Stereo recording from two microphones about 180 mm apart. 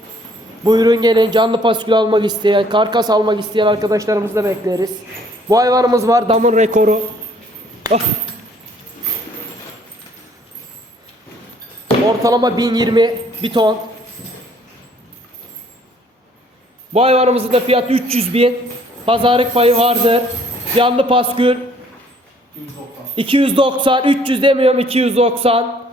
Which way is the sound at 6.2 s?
40° right (ahead or behind).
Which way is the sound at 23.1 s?
30° right (ahead or behind).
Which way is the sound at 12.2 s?
20° right (ahead or behind).